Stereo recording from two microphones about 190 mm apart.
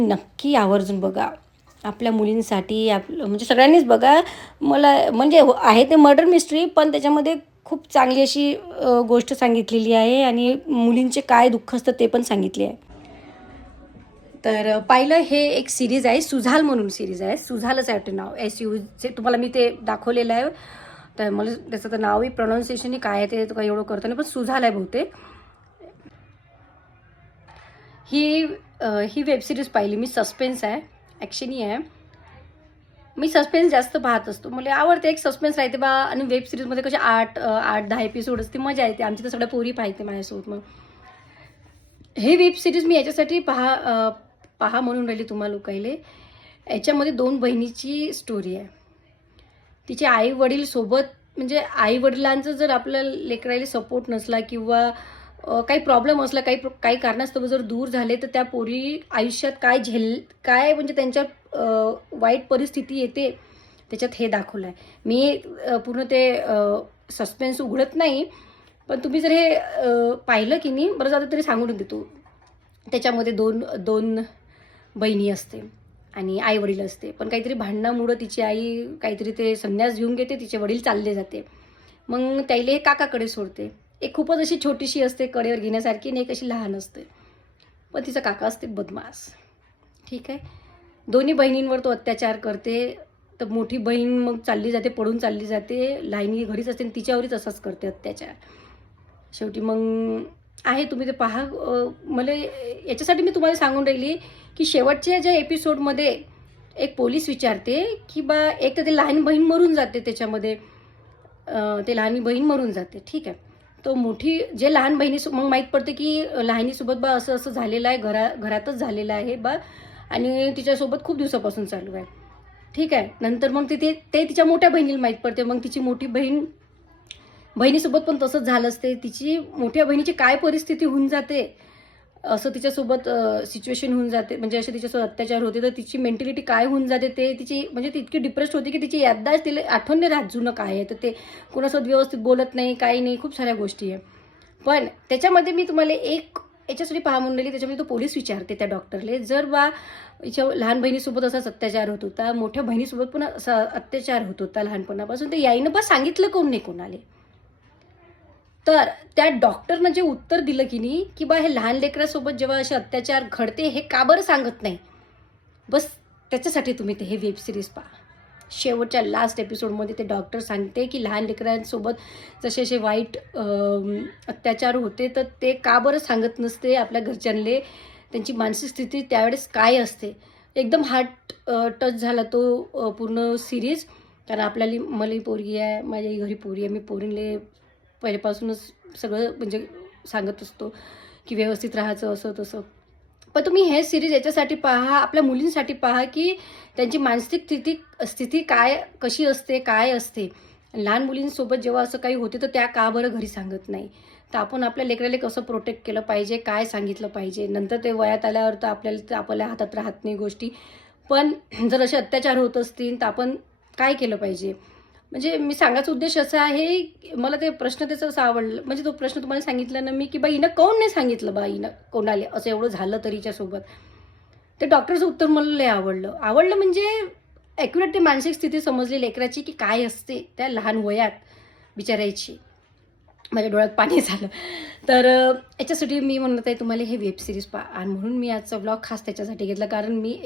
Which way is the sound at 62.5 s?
25° left (ahead or behind).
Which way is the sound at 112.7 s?
45° left (ahead or behind).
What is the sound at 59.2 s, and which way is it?
A woman's voice, 25° left (ahead or behind).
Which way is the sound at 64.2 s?
10° right (ahead or behind).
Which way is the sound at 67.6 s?
25° left (ahead or behind).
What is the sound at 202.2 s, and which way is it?
Speech, 25° left (ahead or behind).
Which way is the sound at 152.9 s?
10° right (ahead or behind).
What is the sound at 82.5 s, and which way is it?
A woman's voice, 25° left (ahead or behind).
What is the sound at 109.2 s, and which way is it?
A woman's voice, 10° right (ahead or behind).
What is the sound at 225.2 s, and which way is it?
A woman's voice, 10° right (ahead or behind).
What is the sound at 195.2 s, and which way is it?
Speech, 25° left (ahead or behind).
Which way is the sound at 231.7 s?
25° left (ahead or behind).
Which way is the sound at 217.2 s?
5° right (ahead or behind).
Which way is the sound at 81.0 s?
25° left (ahead or behind).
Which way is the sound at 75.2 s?
25° left (ahead or behind).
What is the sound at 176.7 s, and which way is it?
A woman's voice, 5° right (ahead or behind).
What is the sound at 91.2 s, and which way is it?
Speech, 5° right (ahead or behind).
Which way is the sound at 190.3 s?
20° left (ahead or behind).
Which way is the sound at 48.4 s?
25° left (ahead or behind).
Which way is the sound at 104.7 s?
10° right (ahead or behind).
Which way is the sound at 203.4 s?
45° left (ahead or behind).